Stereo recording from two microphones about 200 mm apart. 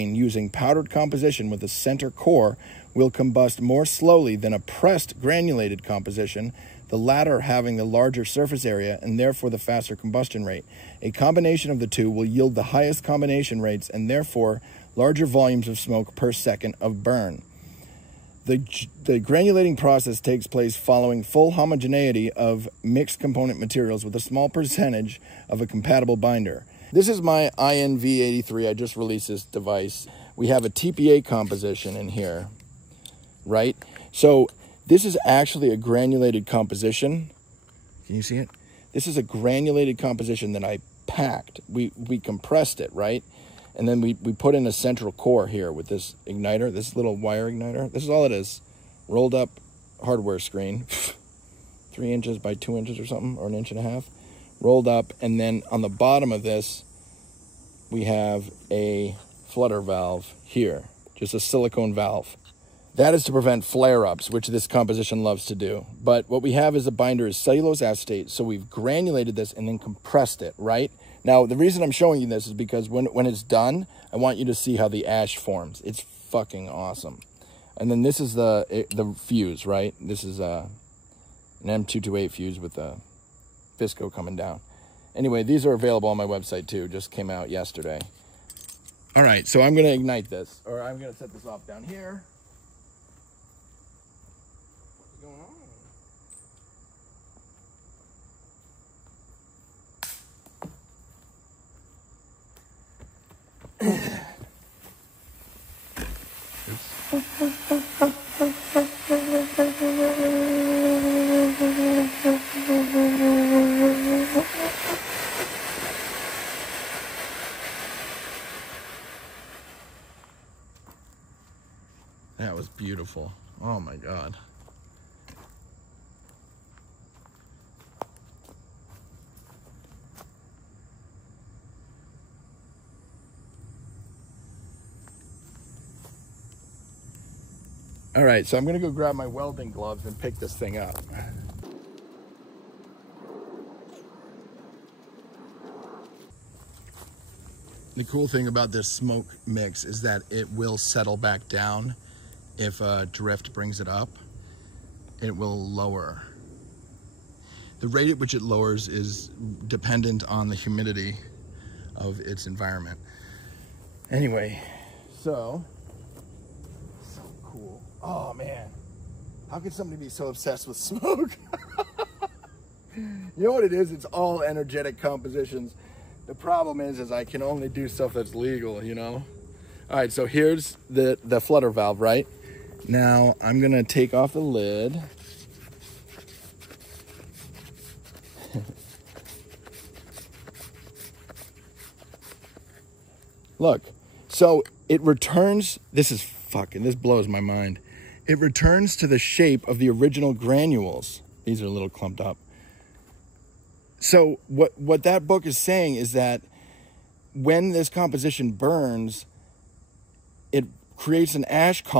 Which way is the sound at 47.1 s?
30° right (ahead or behind).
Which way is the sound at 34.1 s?
35° right (ahead or behind).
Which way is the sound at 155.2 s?
20° right (ahead or behind).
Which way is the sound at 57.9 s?
30° right (ahead or behind).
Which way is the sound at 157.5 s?
30° right (ahead or behind).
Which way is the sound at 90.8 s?
5° right (ahead or behind).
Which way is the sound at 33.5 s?
25° right (ahead or behind).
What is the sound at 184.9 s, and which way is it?
Speech, centre (ahead or behind).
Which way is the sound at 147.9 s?
30° right (ahead or behind).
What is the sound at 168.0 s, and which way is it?
A man's voice, 20° right (ahead or behind).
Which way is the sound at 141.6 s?
5° right (ahead or behind).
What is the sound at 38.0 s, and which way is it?
Speech, 50° right (ahead or behind).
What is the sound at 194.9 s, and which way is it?
Speech, 25° right (ahead or behind).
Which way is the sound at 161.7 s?
30° right (ahead or behind).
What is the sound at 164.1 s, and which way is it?
Speech, 50° right (ahead or behind).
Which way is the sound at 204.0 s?
50° right (ahead or behind).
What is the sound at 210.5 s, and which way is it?
Speech, 35° right (ahead or behind).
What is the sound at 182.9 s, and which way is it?
Speech, 55° right (ahead or behind).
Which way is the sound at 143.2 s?
10° right (ahead or behind).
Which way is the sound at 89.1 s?
45° right (ahead or behind).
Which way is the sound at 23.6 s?
40° right (ahead or behind).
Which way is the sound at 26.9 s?
20° right (ahead or behind).